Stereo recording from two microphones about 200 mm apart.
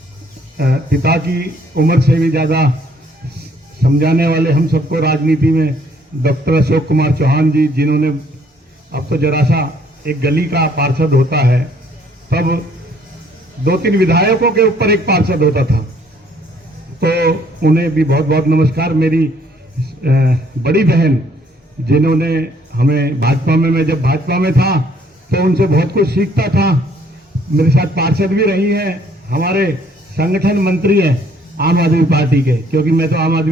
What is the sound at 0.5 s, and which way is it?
A man's voice, 50° right (ahead or behind).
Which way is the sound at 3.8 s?
50° right (ahead or behind).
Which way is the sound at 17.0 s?
55° right (ahead or behind).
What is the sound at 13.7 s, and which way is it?
A man's voice, 55° right (ahead or behind).